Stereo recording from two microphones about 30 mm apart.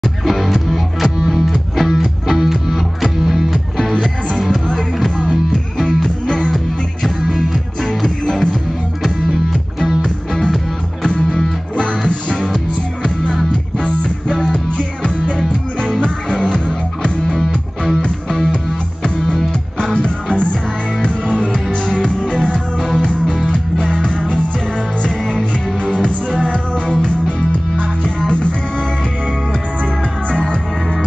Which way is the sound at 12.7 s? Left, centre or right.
Left.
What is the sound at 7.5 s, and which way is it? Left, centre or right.
Music, centre.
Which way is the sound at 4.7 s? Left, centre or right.
Centre.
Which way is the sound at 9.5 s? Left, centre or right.
Centre.